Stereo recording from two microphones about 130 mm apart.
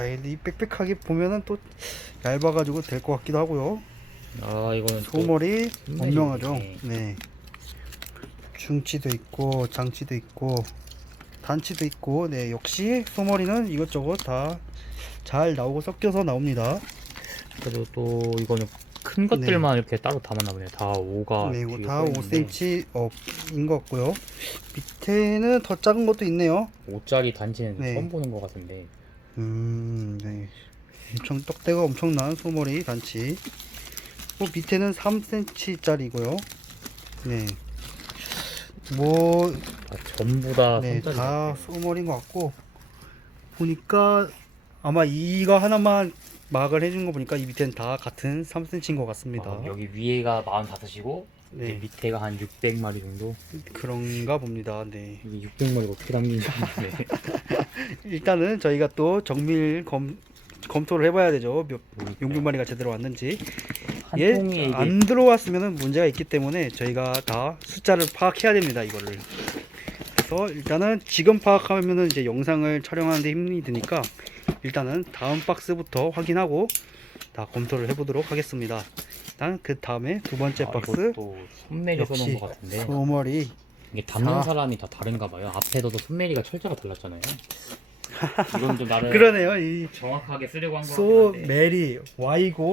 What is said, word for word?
이 빽빽하게 보면은 또 얇아가지고 될 것 같기도 하고요. 아, 이거는 소머리 원명하죠. 네. 중치도 있고 장치도 있고 단치도 있고, 네, 역시 소머리는 이것저것 다 잘 나오고 섞여서 나옵니다. 그래도 또 이거는 큰 것들만 네. 이렇게 따로 담았나 보네요. 다 오가 네, 다 오 센티미터 업인 것 같고요. 밑에는 더 작은 것도 있네요. 오짜리 단지는 네. 처음 보는 것 같은데. 음, 네. 엄청 떡대가 엄청난 소머리 단치. 뭐 밑에는 삼 센티미터짜리고요. 네. 뭐 아, 전부 다 네, 다 소머리인 것 같고, 보니까 아마 이거 하나만 막을 해준 거 보니까 이 밑에는 다 같은 삼 센티미터인 것 같습니다. 아, 여기 위에가 사십오이고 네. 밑에가 한 육백 마리 정도? 그런가 봅니다. 네. 이게 육백 마리가 어떻게 담기는지. 네. 일단은 저희가 또 정밀 검, 검토를 해봐야 되죠. 몇 육백 마리가 제대로 왔는지. 예, 이게... 안 들어왔으면 문제가 있기 때문에 저희가 다 숫자를 파악해야 됩니다. 이거를. 그래서 일단은 지금 파악하면은 이제 영상을 촬영하는데 힘이 드니까 일단은 다음 박스부터 확인하고 다 검토를 해보도록 하겠습니다. 일단 그 다음에 두 번째 아, 박스 손메리 써놓은 것 같은데 소머리 이게 담는 사... 사람이 다 다른가 봐요. 앞에서도 손메리가 철자가 달랐잖아요. 이건 좀 나를 그러네요. 이 정확하게 쓰려고 한 거 같은데 소메리 Y고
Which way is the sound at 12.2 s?
10° left (ahead or behind).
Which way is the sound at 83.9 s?
45° right (ahead or behind).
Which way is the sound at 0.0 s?
5° left (ahead or behind).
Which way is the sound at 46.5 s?
15° right (ahead or behind).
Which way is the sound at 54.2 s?
5° left (ahead or behind).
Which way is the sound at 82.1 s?
30° left (ahead or behind).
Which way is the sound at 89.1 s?
5° left (ahead or behind).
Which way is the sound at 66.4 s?
5° left (ahead or behind).